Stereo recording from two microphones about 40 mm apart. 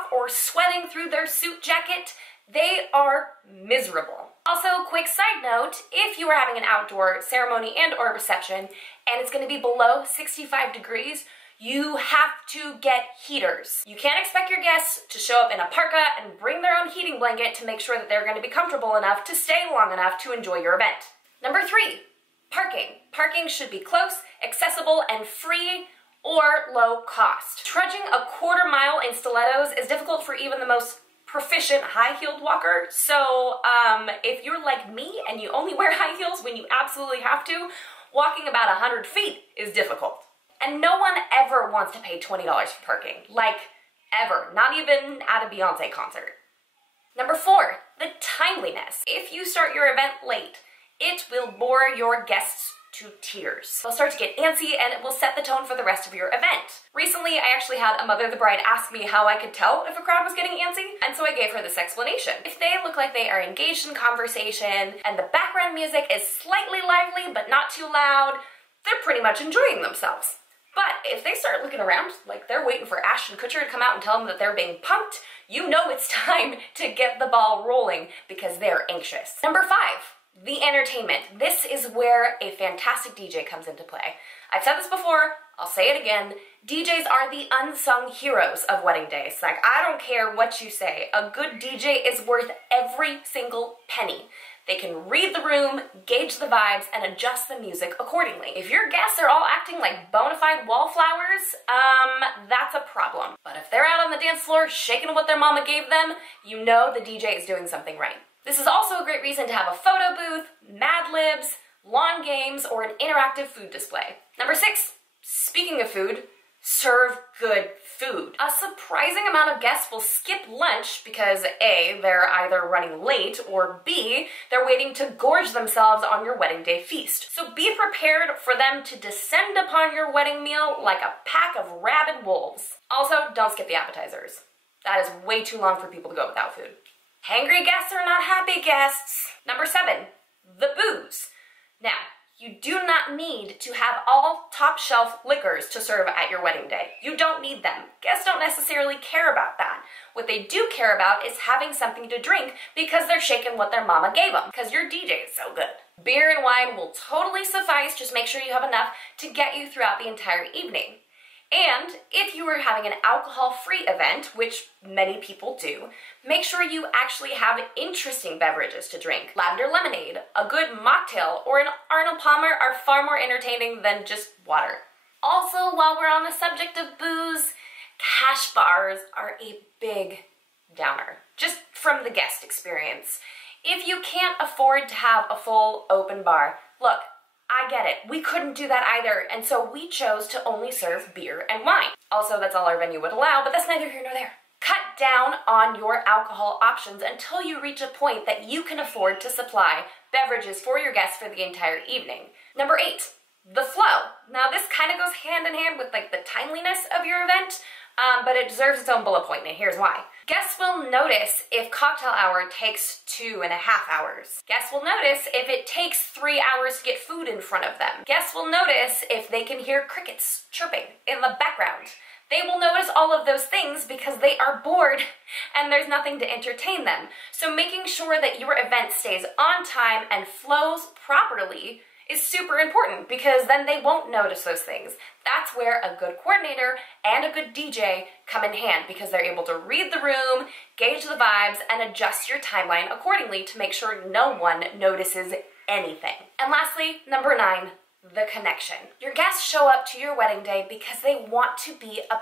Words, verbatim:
or sweating through their suit jacket, they are miserable. Also, quick side note, if you are having an outdoor ceremony and or reception and it's going to be below sixty-five degrees, you have to get heaters. You can't expect your guests to show up in a parka and bring their own heating blanket to make sure that they're going to be comfortable enough to stay long enough to enjoy your event. Number three, parking. Parking should be close, accessible, and free or low cost. Trudging a quarter mile in stilettos is difficult for even the most proficient high-heeled walker, so um, if you're like me and you only wear high heels when you absolutely have to, walking about one hundred feet is difficult. And no one ever wants to pay twenty dollars for parking. Like, ever. Not even at a Beyonce concert. Number four, the timeliness. If you start your event late, it will bore your guests to tears. They'll start to get antsy and it will set the tone for the rest of your event. Recently, I actually had a mother of the bride ask me how I could tell if a crowd was getting antsy, and so I gave her this explanation. If they look like they are engaged in conversation and the background music is slightly lively but not too loud, they're pretty much enjoying themselves. But if they start looking around like they're waiting for Ashton Kutcher to come out and tell them that they're being punked, you know it's time to get the ball rolling because they're anxious. Number five, the entertainment. This is where a fantastic D J comes into play. I've said this before, I'll say it again, D Js are the unsung heroes of wedding days. Like, I don't care what you say, a good D J is worth every single penny. They can read the room, gauge the vibes, and adjust the music accordingly. If your guests are all acting like bona fide wallflowers, um, that's a problem. But if they're out on the dance floor shaking what their mama gave them, you know the D J is doing something right. This is also a great reason to have a photo booth, Mad Libs, lawn games, or an interactive food display. Number six, speaking of food, serve good food. A surprising amount of guests will skip lunch because A, they're either running late, or B, they're waiting to gorge themselves on your wedding day feast. So be prepared for them to descend upon your wedding meal like a pack of rabid wolves. Also, don't skip the appetizers. That is way too long for people to go without food. Hangry guests are not happy guests. Number seven, the booze. Now, you do not need to have all top shelf liquors to serve at your wedding day. You don't need them. Guests don't necessarily care about that. What they do care about is having something to drink because they're shaking what their mama gave them, because your D J is so good. Beer and wine will totally suffice, just make sure you have enough to get you throughout the entire evening. And if you are having an alcohol-free event, which many people do, make sure you actually have interesting beverages to drink. Lavender lemonade, a good mocktail, or an Arnold Palmer are far more entertaining than just water. Also, while we're on the subject of booze, cash bars are a big downer, just from the guest experience. If you can't afford to have a full open bar, look, I get it. We couldn't do that either, and so we chose to only serve beer and wine. Also, that's all our venue would allow, but that's neither here nor there. Cut down on your alcohol options until you reach a point that you can afford to supply beverages for your guests for the entire evening. Number eight, the flow. Now, this kind of goes hand in hand with like the timeliness of your event, um, but it deserves its own bullet point, and here's why. Guests will notice if cocktail hour takes two and a half hours. Guests will notice if it takes three hours to get food in front of them. Guests will notice if they can hear crickets chirping in the background. They will notice all of those things because they are bored and there's nothing to entertain them. So making sure that your event stays on time and flows properly is super important because then they won't notice those things. That's where a good coordinator and a good D J come in hand because they're able to read the room, gauge the vibes, and adjust your timeline accordingly to make sure no one notices anything. And lastly, number nine, the connection. Your guests show up to your wedding day because they want to be a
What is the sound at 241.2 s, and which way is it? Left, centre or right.
A woman's voice, centre.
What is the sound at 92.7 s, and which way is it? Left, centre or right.
A woman's voice, centre.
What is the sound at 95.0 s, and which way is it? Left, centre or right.
A woman's voice, centre.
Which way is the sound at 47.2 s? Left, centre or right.
Centre.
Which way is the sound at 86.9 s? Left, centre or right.
Left.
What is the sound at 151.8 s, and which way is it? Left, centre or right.
Speech, left.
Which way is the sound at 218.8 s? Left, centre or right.
Left.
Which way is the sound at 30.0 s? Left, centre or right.
Left.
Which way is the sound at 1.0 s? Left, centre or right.
Centre.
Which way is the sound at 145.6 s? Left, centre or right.
Centre.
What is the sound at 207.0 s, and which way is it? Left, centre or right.
A woman's voice, centre.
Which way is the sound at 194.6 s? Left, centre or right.
Centre.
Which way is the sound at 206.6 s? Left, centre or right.
Centre.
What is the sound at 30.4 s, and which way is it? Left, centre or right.
A woman's voice, centre.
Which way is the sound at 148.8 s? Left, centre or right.
Centre.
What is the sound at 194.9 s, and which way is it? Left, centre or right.
A woman's voice, left.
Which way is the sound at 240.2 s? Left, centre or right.
Left.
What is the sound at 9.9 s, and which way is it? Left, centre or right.
A woman's voice, centre.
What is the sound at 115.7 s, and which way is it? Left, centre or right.
A woman's voice, centre.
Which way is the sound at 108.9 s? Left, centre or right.
Centre.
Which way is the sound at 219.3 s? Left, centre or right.
Centre.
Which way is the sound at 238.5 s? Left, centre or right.
Centre.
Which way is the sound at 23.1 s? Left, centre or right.
Centre.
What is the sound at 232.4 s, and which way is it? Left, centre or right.
A woman's voice, left.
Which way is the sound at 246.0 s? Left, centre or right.
Centre.